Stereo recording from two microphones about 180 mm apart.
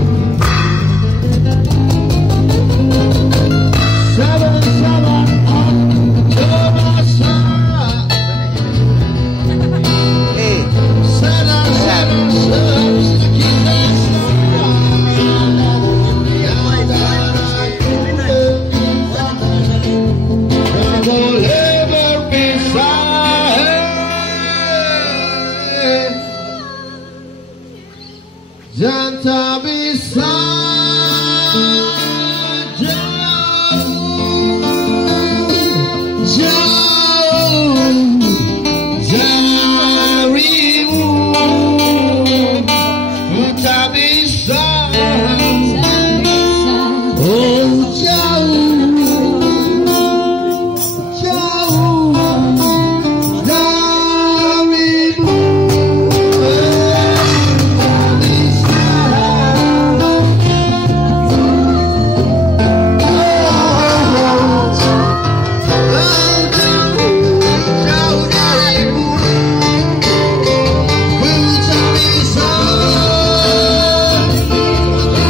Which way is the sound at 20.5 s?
40° left (ahead or behind).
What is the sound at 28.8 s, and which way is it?
Music, 30° left (ahead or behind).